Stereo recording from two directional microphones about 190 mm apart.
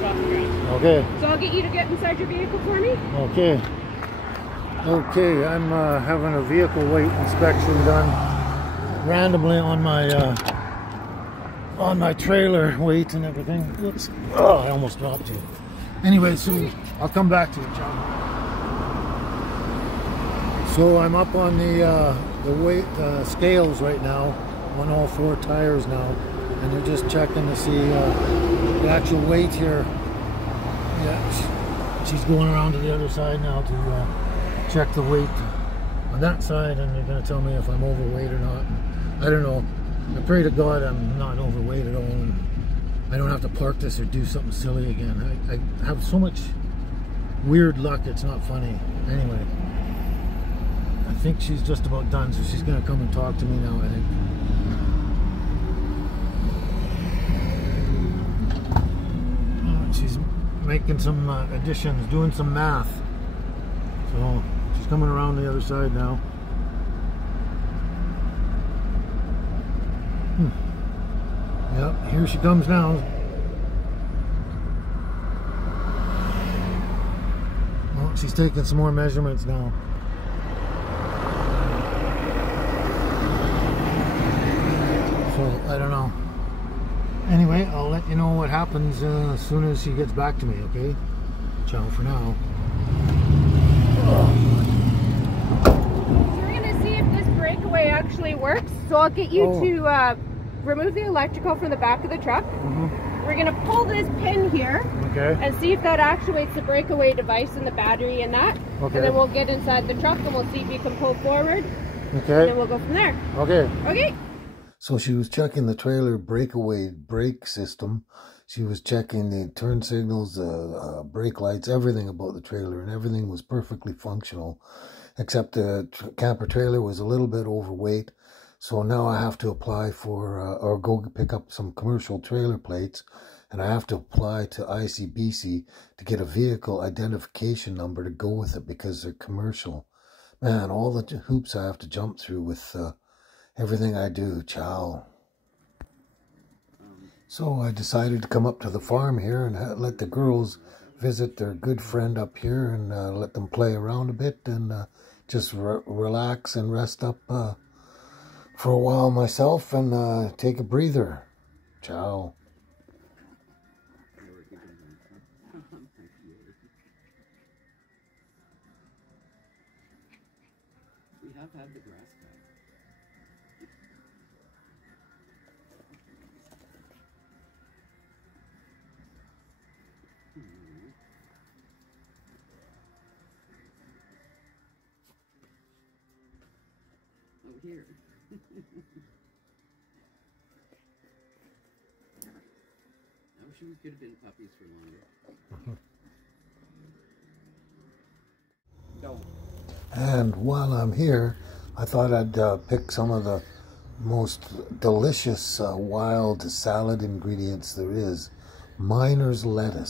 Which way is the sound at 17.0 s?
15° right (ahead or behind).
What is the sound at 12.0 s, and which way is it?
Speech, 5° right (ahead or behind).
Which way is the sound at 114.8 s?
15° left (ahead or behind).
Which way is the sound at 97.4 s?
15° right (ahead or behind).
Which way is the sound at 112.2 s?
10° right (ahead or behind).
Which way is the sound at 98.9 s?
5° left (ahead or behind).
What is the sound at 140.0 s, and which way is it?
Speech, 20° left (ahead or behind).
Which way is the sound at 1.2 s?
50° left (ahead or behind).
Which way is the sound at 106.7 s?
40° left (ahead or behind).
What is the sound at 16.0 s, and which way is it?
Speech, 25° right (ahead or behind).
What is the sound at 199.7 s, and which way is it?
Speech, 20° left (ahead or behind).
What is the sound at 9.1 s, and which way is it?
Speech, 25° right (ahead or behind).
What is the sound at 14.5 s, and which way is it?
Speech, 35° right (ahead or behind).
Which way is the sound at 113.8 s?
45° left (ahead or behind).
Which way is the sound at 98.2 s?
5° right (ahead or behind).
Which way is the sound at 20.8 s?
70° right (ahead or behind).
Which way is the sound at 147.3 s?
20° left (ahead or behind).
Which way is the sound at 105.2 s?
5° right (ahead or behind).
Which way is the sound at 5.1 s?
15° right (ahead or behind).